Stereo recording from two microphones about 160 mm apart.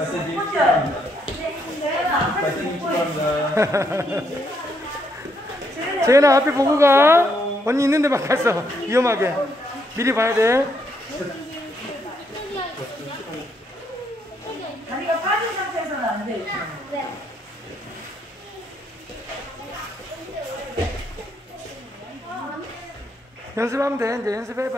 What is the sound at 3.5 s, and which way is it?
A woman's voice, 20° right (ahead or behind).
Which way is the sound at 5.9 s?
20° right (ahead or behind).